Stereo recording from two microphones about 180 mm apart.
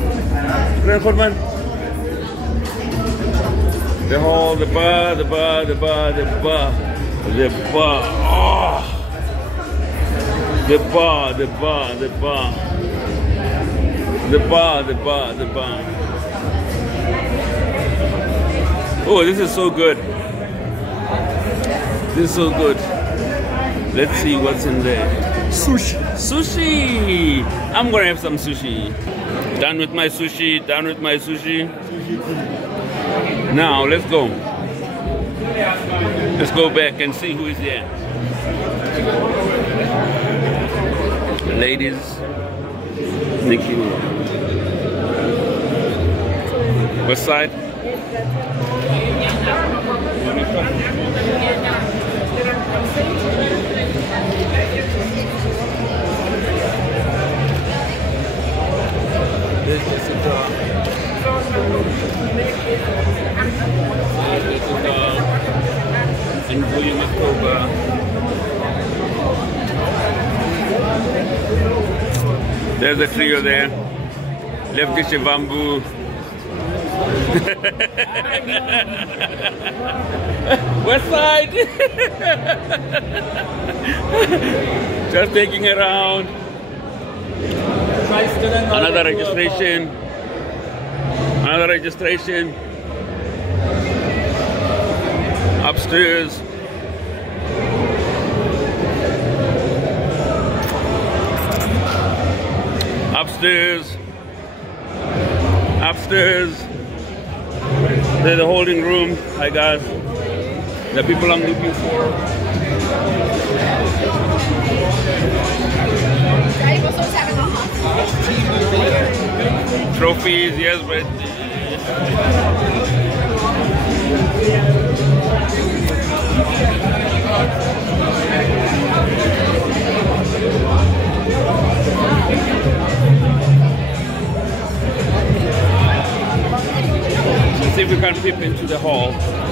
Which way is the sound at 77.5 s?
20° left (ahead or behind).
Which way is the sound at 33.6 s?
Centre (ahead or behind).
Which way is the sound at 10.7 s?
5° left (ahead or behind).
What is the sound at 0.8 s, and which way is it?
Speech, 20° left (ahead or behind).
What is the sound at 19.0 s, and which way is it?
Speech, centre (ahead or behind).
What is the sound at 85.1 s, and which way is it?
Speech, 25° left (ahead or behind).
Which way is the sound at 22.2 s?
5° right (ahead or behind).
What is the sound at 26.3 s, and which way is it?
A man's voice, 15° right (ahead or behind).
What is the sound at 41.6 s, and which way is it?
A man's voice, 20° left (ahead or behind).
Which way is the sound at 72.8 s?
15° left (ahead or behind).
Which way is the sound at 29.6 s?
5° right (ahead or behind).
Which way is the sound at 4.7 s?
5° left (ahead or behind).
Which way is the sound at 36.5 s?
Centre (ahead or behind).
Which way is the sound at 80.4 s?
30° left (ahead or behind).